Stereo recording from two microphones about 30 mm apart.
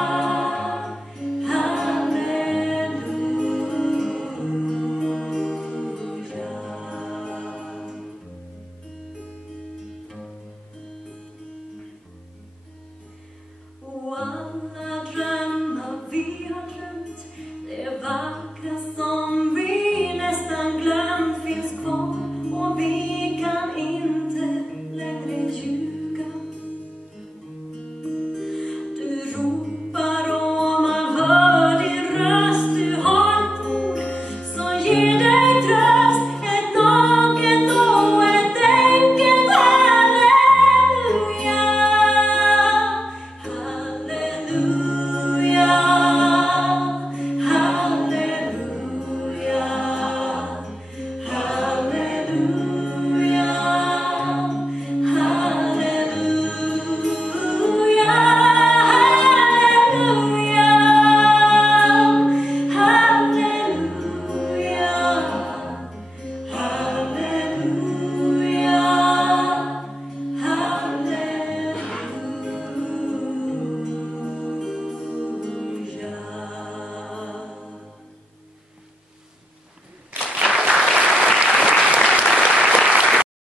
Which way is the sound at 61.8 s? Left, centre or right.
Left.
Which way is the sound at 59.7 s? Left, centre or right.
Centre.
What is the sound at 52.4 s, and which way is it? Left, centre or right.
Music, centre.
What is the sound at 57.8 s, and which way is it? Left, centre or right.
Music, centre.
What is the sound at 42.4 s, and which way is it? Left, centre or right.
Music, centre.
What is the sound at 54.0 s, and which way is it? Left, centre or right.
Music, centre.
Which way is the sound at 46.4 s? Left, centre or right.
Centre.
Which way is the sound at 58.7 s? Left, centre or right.
Centre.